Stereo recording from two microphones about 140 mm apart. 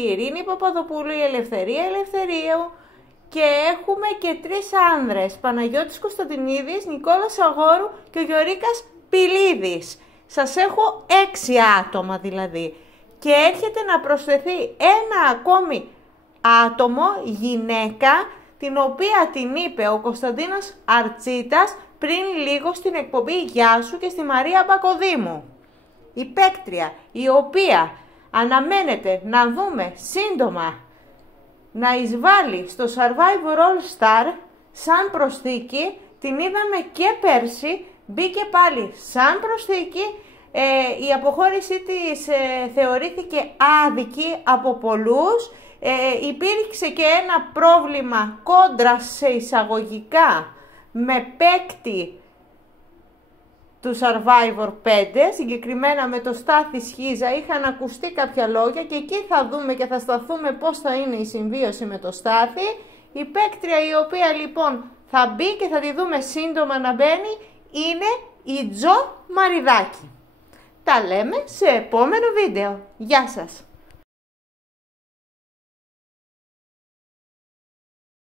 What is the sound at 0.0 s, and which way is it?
A woman's voice, 10° right (ahead or behind).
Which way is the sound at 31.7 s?
15° right (ahead or behind).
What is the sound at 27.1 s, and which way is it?
A woman's voice, 5° right (ahead or behind).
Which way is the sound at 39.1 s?
10° right (ahead or behind).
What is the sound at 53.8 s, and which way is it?
A woman's voice, 15° right (ahead or behind).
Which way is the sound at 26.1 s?
25° left (ahead or behind).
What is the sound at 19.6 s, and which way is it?
A woman's voice, 10° right (ahead or behind).